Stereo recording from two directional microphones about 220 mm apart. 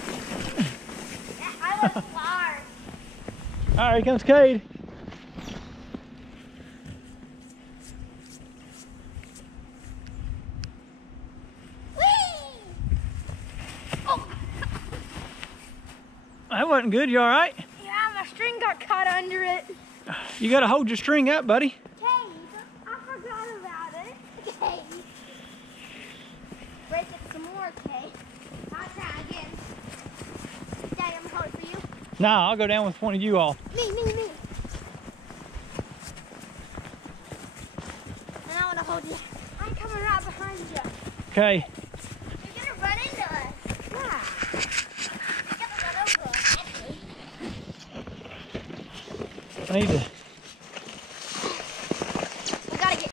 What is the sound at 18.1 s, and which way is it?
Vehicle, centre (ahead or behind).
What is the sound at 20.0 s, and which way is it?
Speech, 5° left (ahead or behind).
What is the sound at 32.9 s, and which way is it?
Speech, 25° right (ahead or behind).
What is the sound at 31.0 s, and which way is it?
Clip-clop, 45° left (ahead or behind).